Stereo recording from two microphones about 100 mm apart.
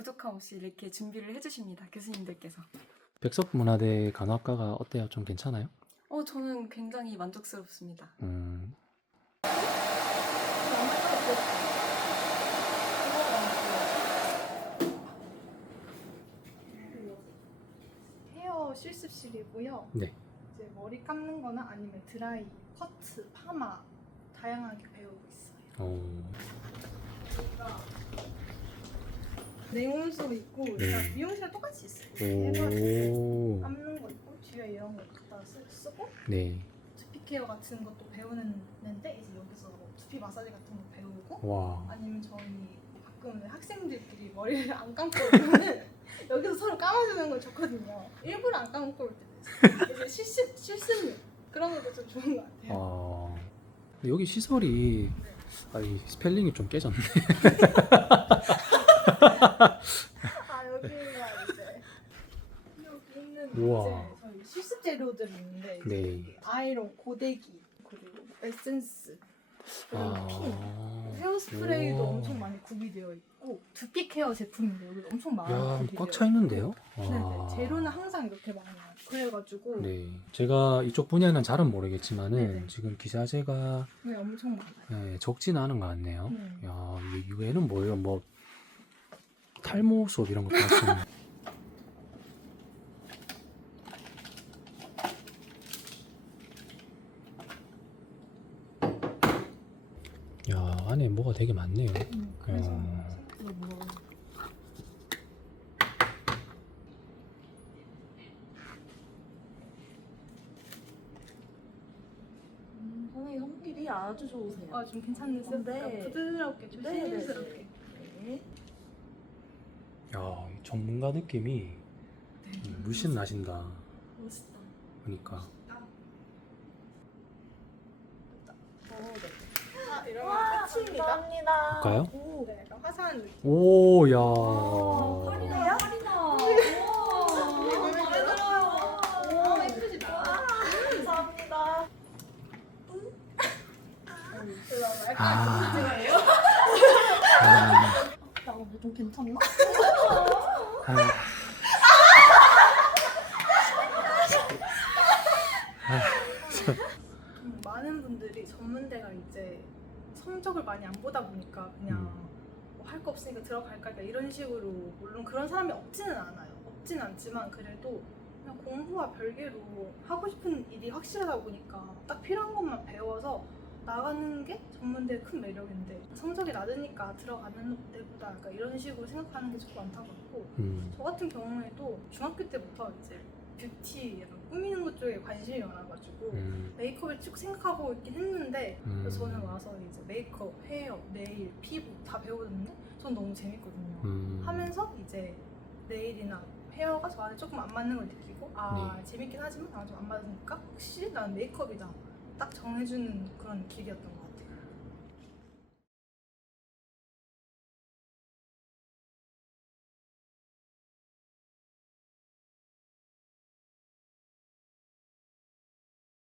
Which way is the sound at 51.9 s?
50° left (ahead or behind).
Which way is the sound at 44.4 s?
40° left (ahead or behind).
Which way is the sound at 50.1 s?
60° left (ahead or behind).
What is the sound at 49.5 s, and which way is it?
Speech, 35° left (ahead or behind).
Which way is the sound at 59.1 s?
50° left (ahead or behind).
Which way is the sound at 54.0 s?
40° left (ahead or behind).